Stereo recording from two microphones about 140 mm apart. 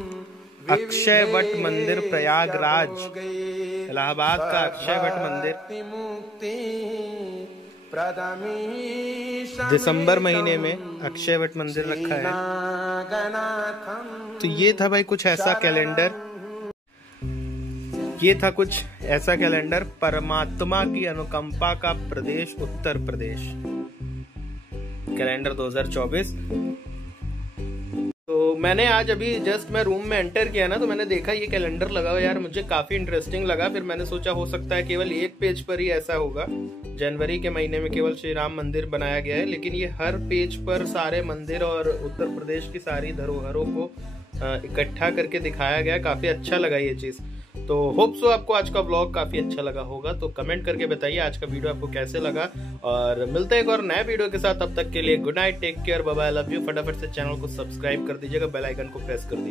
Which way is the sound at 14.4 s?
30° left (ahead or behind).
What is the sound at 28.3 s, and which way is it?
Speech, 5° left (ahead or behind).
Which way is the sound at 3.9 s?
15° left (ahead or behind).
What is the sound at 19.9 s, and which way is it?
Speech, 15° left (ahead or behind).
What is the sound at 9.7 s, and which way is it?
A man's voice, 35° left (ahead or behind).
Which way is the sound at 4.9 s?
Centre (ahead or behind).